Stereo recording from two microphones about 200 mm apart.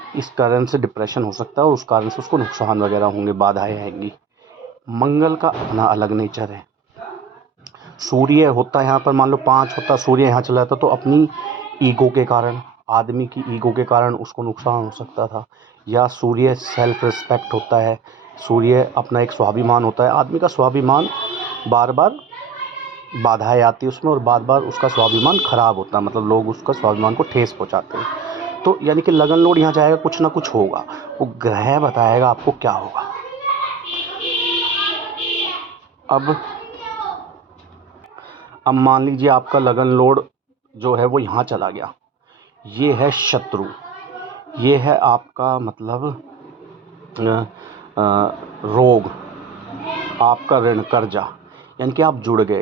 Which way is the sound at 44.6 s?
25° right (ahead or behind).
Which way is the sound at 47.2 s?
25° right (ahead or behind).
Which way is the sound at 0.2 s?
20° right (ahead or behind).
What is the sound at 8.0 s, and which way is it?
Speech, 20° right (ahead or behind).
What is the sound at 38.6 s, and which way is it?
Speech, 25° right (ahead or behind).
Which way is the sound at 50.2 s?
25° right (ahead or behind).